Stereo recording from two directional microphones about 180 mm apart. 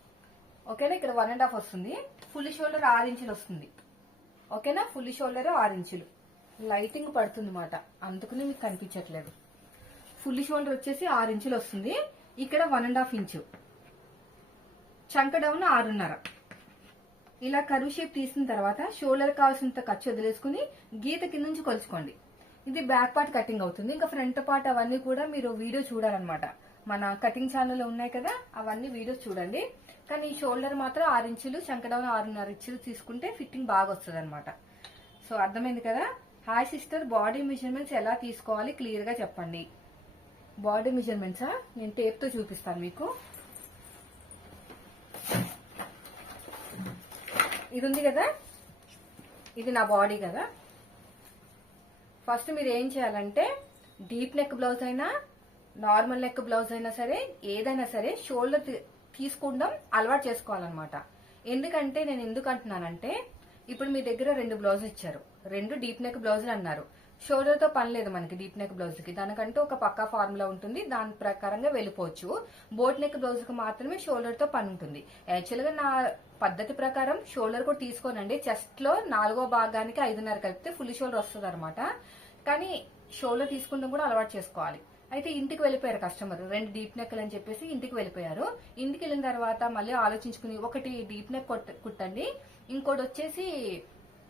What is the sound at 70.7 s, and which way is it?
A woman's voice, 5° left (ahead or behind).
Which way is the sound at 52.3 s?
10° left (ahead or behind).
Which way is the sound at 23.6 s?
15° left (ahead or behind).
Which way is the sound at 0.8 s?
10° left (ahead or behind).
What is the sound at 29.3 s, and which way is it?
A woman's voice, 15° left (ahead or behind).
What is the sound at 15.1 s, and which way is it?
A woman's voice, 5° left (ahead or behind).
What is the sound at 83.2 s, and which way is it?
A woman's voice, 5° left (ahead or behind).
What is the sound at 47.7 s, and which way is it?
Speech, 10° left (ahead or behind).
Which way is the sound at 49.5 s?
5° left (ahead or behind).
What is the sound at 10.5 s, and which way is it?
A woman's voice, centre (ahead or behind).